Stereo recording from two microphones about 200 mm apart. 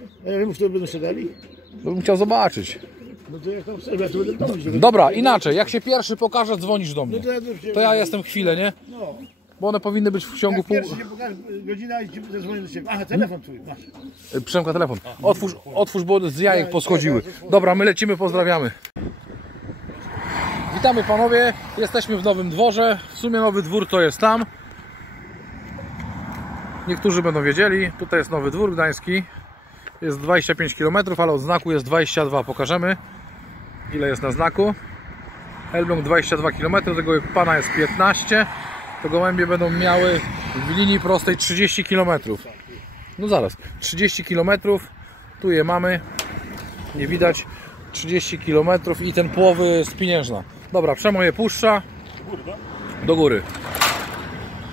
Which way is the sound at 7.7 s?
35° left (ahead or behind).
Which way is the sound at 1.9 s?
5° right (ahead or behind).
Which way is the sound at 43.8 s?
15° right (ahead or behind).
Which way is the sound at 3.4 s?
55° left (ahead or behind).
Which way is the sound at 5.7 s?
15° left (ahead or behind).